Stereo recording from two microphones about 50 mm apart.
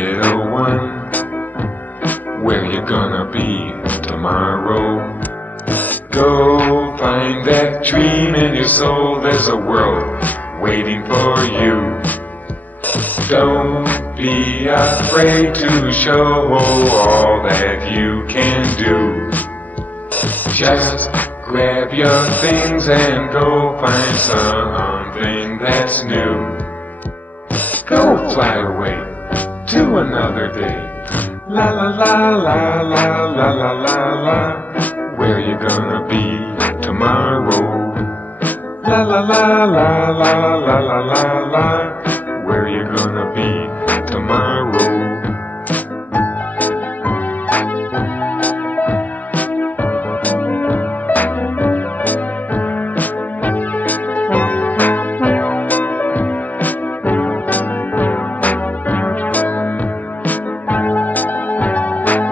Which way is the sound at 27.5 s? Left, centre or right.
Left.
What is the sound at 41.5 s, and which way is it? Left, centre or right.
Music, left.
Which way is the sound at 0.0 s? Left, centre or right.
Left.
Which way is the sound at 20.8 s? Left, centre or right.
Left.